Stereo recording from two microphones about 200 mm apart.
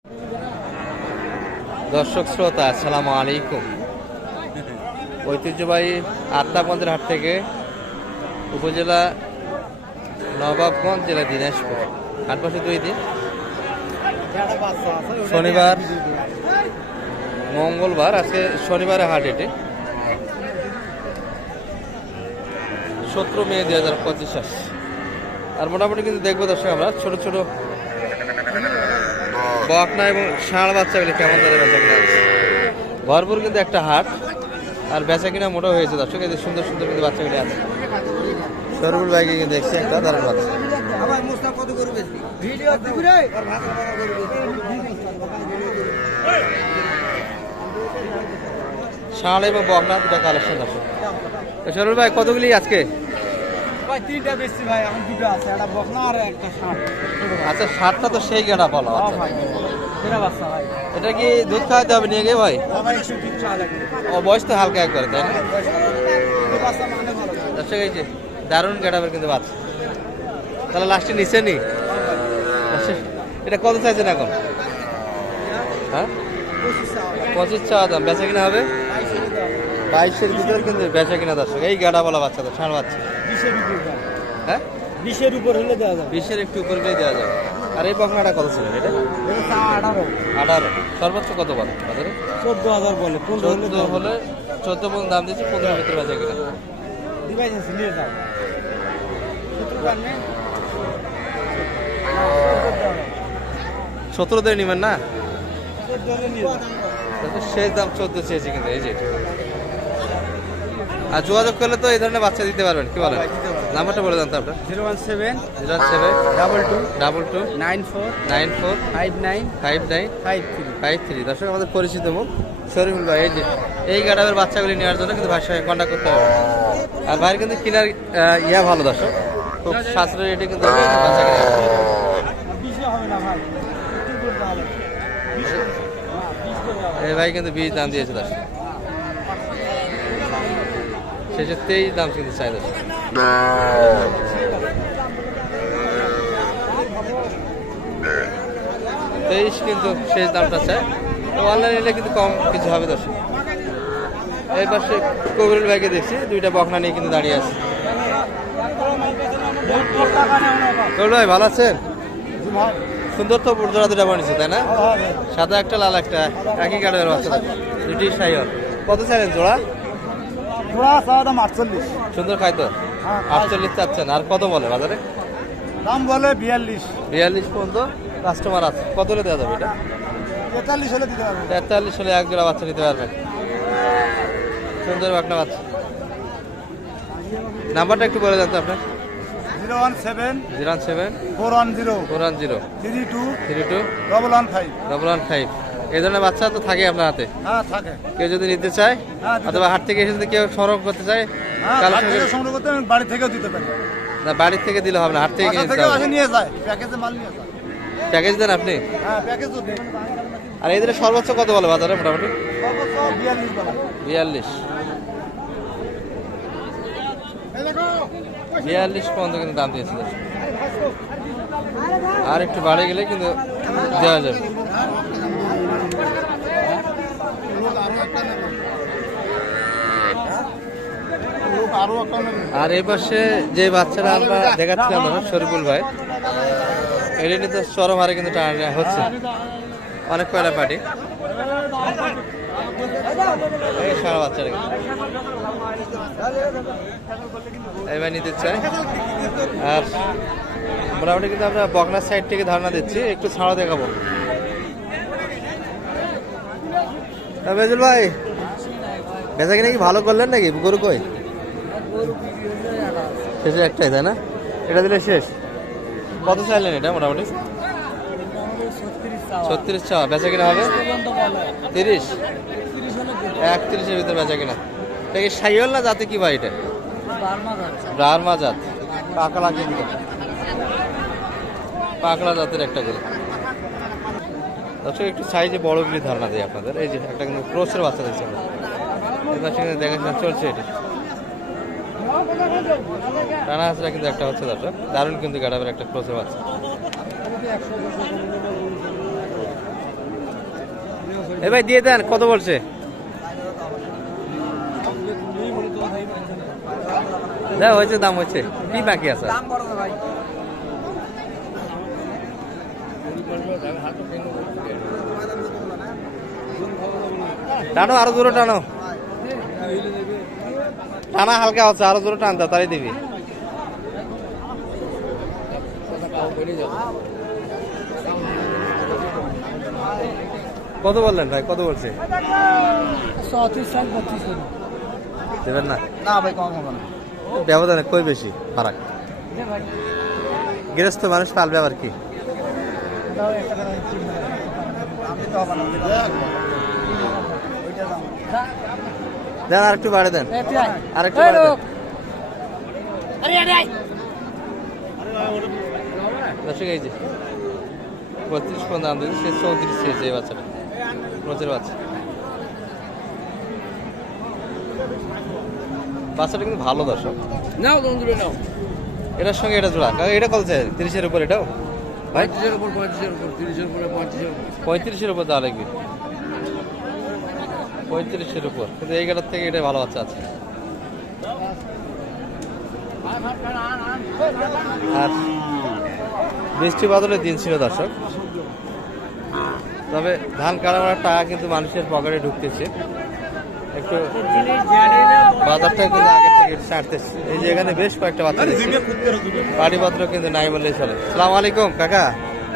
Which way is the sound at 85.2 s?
30° left (ahead or behind).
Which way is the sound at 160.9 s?
5° right (ahead or behind).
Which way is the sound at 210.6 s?
5° right (ahead or behind).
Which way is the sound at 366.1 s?
5° right (ahead or behind).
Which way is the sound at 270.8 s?
55° left (ahead or behind).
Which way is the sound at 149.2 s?
Centre (ahead or behind).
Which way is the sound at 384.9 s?
10° right (ahead or behind).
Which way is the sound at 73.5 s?
Centre (ahead or behind).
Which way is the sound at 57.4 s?
5° right (ahead or behind).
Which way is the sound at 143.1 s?
10° left (ahead or behind).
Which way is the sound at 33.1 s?
5° right (ahead or behind).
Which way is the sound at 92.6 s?
30° left (ahead or behind).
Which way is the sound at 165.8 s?
Centre (ahead or behind).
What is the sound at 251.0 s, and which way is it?
A man's voice, 10° right (ahead or behind).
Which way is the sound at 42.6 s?
55° left (ahead or behind).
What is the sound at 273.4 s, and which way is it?
A man's voice, 5° left (ahead or behind).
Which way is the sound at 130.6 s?
10° left (ahead or behind).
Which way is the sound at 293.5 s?
5° right (ahead or behind).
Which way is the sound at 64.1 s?
Centre (ahead or behind).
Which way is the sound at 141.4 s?
Centre (ahead or behind).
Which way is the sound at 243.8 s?
Centre (ahead or behind).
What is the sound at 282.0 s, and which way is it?
A man's voice, 5° right (ahead or behind).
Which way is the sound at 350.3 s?
Centre (ahead or behind).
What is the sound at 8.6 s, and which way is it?
Speech, 5° right (ahead or behind).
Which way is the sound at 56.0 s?
25° left (ahead or behind).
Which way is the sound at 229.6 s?
25° right (ahead or behind).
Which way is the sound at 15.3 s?
10° right (ahead or behind).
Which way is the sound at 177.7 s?
25° right (ahead or behind).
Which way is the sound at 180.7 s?
25° left (ahead or behind).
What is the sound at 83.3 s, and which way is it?
Speech, 45° left (ahead or behind).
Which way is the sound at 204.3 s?
Centre (ahead or behind).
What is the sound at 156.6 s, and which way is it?
Speech, 5° right (ahead or behind).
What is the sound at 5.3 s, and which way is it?
A man's voice, 10° right (ahead or behind).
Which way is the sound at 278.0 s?
5° right (ahead or behind).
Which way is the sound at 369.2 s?
Centre (ahead or behind).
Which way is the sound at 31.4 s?
35° left (ahead or behind).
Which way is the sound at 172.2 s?
5° right (ahead or behind).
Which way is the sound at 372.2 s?
55° left (ahead or behind).